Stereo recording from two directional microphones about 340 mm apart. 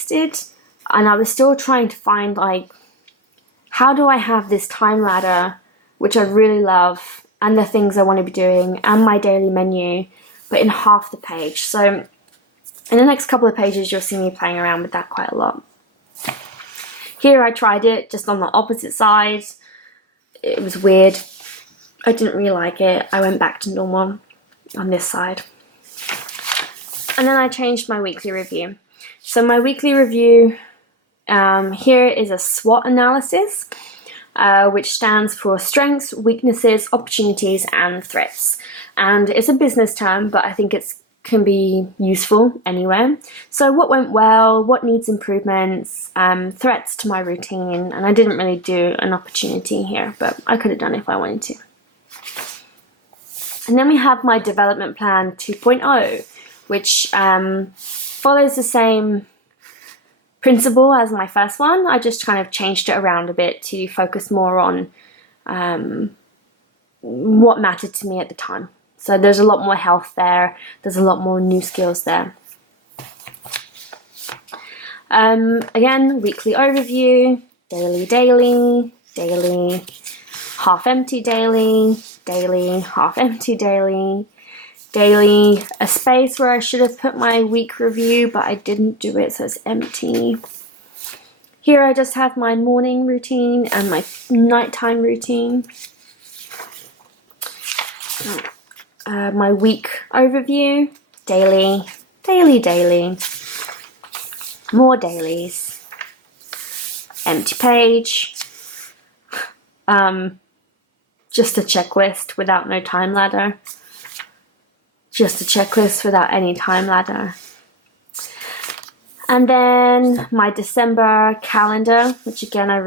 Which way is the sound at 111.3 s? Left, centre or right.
Centre.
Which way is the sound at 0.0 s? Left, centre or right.
Centre.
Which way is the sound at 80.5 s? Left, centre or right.
Centre.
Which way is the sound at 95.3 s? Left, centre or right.
Left.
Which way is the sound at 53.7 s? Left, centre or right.
Centre.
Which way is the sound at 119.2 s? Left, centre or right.
Centre.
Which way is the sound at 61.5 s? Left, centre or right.
Centre.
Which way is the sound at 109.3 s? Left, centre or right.
Centre.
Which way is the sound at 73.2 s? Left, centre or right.
Centre.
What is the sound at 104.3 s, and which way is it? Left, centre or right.
Squish, centre.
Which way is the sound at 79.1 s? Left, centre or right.
Centre.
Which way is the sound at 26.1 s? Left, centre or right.
Centre.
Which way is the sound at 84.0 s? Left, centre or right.
Left.